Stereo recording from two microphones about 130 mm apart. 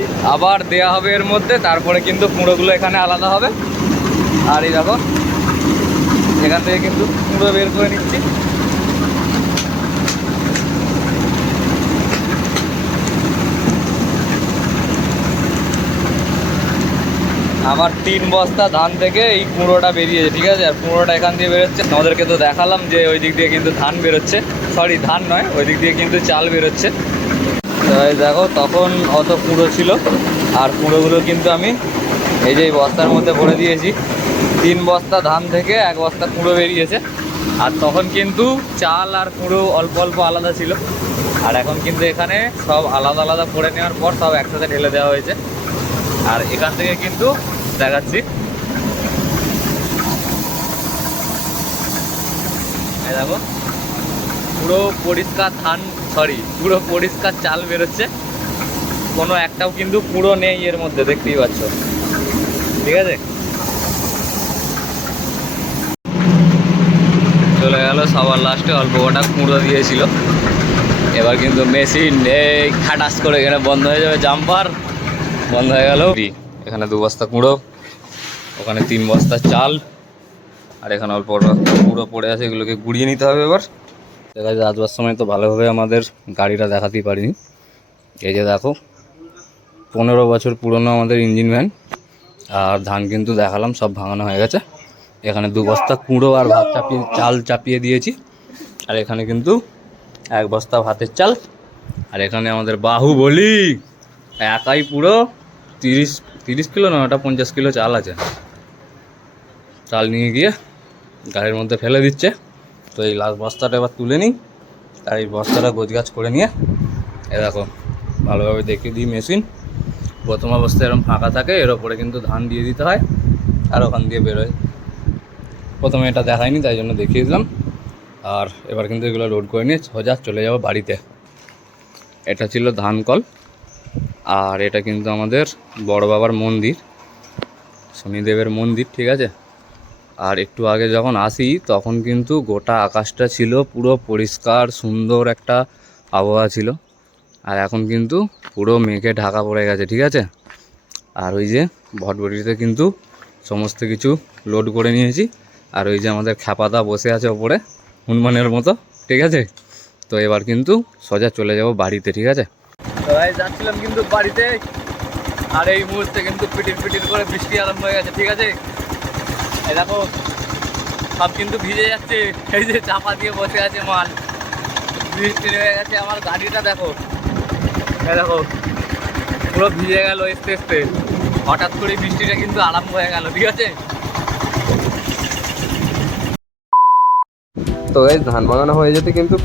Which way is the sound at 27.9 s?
5° right (ahead or behind).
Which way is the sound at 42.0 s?
5° right (ahead or behind).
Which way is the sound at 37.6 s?
5° left (ahead or behind).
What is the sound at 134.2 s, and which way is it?
Speech, 5° left (ahead or behind).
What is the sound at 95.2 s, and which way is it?
Speech, 5° right (ahead or behind).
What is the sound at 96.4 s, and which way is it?
A man's voice, 25° left (ahead or behind).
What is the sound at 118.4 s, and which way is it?
Speech, 5° left (ahead or behind).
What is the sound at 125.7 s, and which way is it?
Speech, 5° right (ahead or behind).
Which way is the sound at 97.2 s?
5° right (ahead or behind).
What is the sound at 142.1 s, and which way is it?
Speech, 10° right (ahead or behind).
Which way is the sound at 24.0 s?
15° left (ahead or behind).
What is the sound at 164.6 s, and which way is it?
Vehicle, 15° right (ahead or behind).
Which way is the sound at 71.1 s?
5° right (ahead or behind).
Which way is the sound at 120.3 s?
10° right (ahead or behind).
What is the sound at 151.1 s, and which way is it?
Speech, 20° right (ahead or behind).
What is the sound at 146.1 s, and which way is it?
Speech, 15° right (ahead or behind).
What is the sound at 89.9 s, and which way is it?
Speech, 15° left (ahead or behind).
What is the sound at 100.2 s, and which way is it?
Speech, 10° right (ahead or behind).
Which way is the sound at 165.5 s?
5° right (ahead or behind).